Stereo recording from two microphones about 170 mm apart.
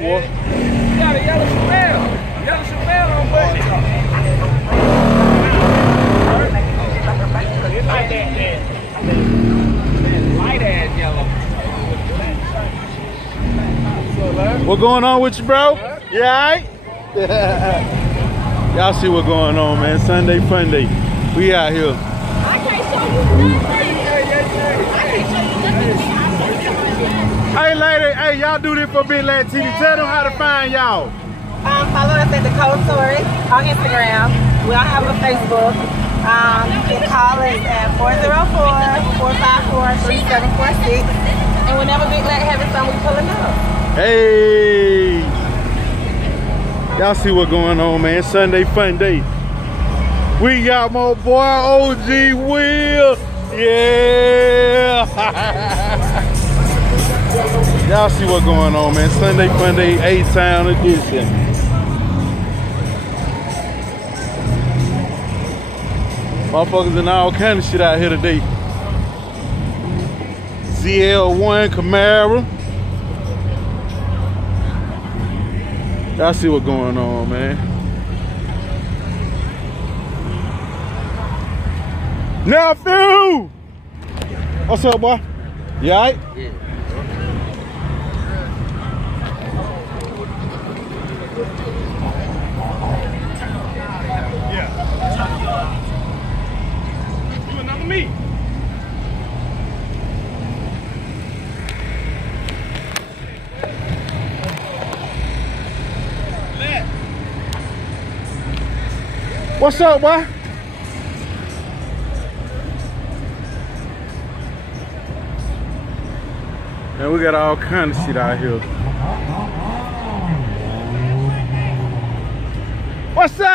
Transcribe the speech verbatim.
boy. You got a yellow Chevelle. Yellow Chevelle on board. It's like that, that light ass yellow. What going on with you, bro? You alright? Y'all see what's going on, man. Sunday fun day. We out here. I can't show you nothing. I can't show you nothing. Hey, lady. Hey, y'all do this for Big Latin T V. Tell them how to find y'all. Um, follow us at The Cold Story on Instagram. We don't have a Facebook. Um, you can call us at four zero four, four five four, three seven four six. And whenever Big Latin having fun, we pulling up. Hey, y'all see what's going on, man. Sunday fun day. We got my boy O G Will. Yeah. Y'all see what's going on, man. Sunday fun day, A-Town edition. Motherfuckers and all kind of shit out here today. Z L one Camaro. Y'all see what's going on, man. Nephew! What's up, boy? You alright? Yeah. Yeah. You another me. What's up, boy? Man, we got all kind of shit out here. What's up?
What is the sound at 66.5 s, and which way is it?
Speech, 5° right (ahead or behind).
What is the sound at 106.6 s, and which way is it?
Vehicle, 70° right (ahead or behind).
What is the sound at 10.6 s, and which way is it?
Vehicle, 60° left (ahead or behind).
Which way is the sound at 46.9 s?
15° left (ahead or behind).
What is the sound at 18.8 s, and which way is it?
Speech, 5° left (ahead or behind).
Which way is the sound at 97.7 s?
60° right (ahead or behind).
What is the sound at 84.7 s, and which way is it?
Speech, 50° right (ahead or behind).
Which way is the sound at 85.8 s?
35° right (ahead or behind).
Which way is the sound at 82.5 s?
15° left (ahead or behind).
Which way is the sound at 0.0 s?
55° left (ahead or behind).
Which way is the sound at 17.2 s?
20° left (ahead or behind).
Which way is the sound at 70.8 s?
Centre (ahead or behind).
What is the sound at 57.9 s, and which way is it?
Speech, centre (ahead or behind).